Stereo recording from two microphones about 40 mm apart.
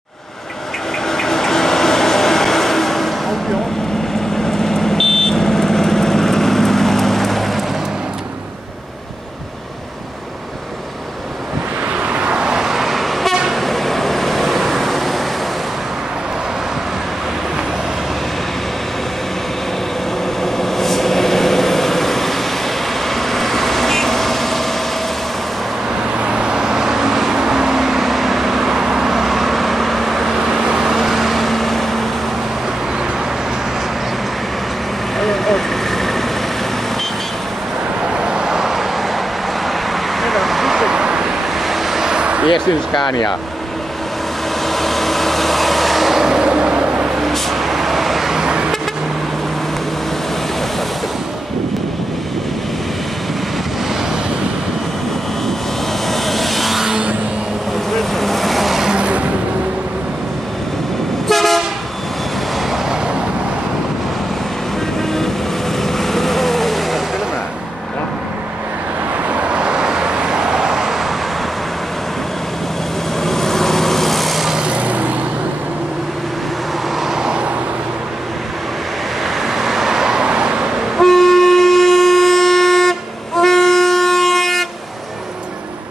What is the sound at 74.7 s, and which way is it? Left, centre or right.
Vehicle, right.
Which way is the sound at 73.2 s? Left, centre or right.
Centre.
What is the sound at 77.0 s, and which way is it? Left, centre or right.
Vehicle, centre.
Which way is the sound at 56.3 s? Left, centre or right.
Centre.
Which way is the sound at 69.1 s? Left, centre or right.
Right.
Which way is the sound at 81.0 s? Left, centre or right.
Centre.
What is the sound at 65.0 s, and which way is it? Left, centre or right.
Vehicle, centre.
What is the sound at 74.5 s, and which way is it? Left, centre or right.
Vehicle, centre.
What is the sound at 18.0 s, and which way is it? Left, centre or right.
Vehicle, centre.